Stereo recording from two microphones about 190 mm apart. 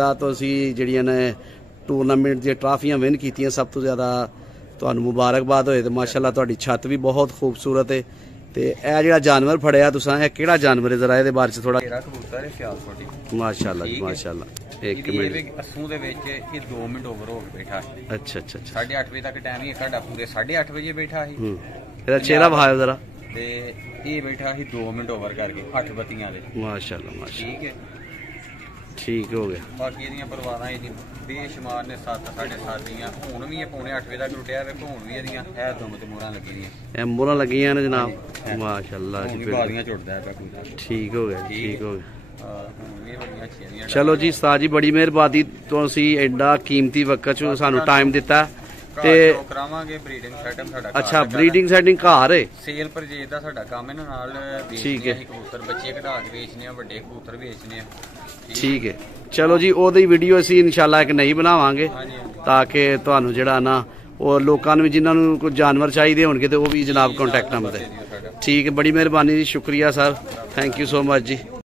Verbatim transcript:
तो असी जिहड़ियां ने टूरनामेंट दी ट्राफियां विन कीतियां, सब तो ज़्यादा तुहानूं मुबारकबाद होए। तो माशाअल्लाह तुहाडी छत भी बहुत खूबसूरत है। तो यह जिहड़ा जानवर फड़िया तुसां, यह किहड़ा जानवर है, जरा इहदे बारे च थोड़ा। कबूतर है ख्याल छोटी। माशाअल्लाह माशाअल्लाह। एक मिनट अस्सू दे विच ये दो मिनट ओवर हो गए बैठा। अच्छा अच्छा अच्छा। साढ़े अठ बजे तक टाइम ही साडा, पूरे साढ़े अठ बजे बैठा ही। ਇਹਦਾ चेहरा विखाओ जरा। ते ये बैठा ही दो मिनट ओवर करके अठ बत्तियां दे। माशाअल्लाह माशाअल्लाह। ठीक है ठीक हो गया। बाकी एदियां परवारां बेशुमार ने, सत्त साढ़े सत्त दियां हुण भी पौने अठ बजे तक लुटिया वे। हुण भी एदियां है दुम ते मोहरां लगी दियां, ए मोहरां लगियां ने जनाब। माशाअल्लाह जी बादियां छुटदा है पिया। ठीक हो गया ठीक हो गया। चलो जी उस्ताद जी बड़ी मेहरबानी, तुसीं एडा कीमती वक्त सानूं टाइम दिता। ते करावांगे ब्रीडिंग सेटअप साडा। अच्छा ब्रीडिंग सेटिंग घर है, सेल परचेज दा साडा काम है ना, नाल ठीक है। कबूतर बच्चे कढा के बेचने आ, बड़े कबूतर बेचने आ। ठीक है चलो जी, ओदी वीडियो असीं इंशाअल्लाह एक नई बनावांगे ताकि तुहानूं जिहड़ा ना और लोकां नूं जिन्हां नूं कोई जानवर चाहिए होणगे ते ओह भी जनाब कॉन्टैक्ट नंबर ते। ठीक है बड़ी मेहरबानी जी, शुक्रिया sir, thank you so much ji.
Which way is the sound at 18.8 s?
20° left (ahead or behind).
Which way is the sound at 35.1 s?
15° left (ahead or behind).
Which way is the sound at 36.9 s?
5° left (ahead or behind).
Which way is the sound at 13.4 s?
5° right (ahead or behind).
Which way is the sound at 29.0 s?
5° left (ahead or behind).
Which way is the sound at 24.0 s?
30° left (ahead or behind).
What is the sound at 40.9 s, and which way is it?
Speech, 5° left (ahead or behind).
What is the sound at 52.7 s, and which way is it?
Speech, centre (ahead or behind).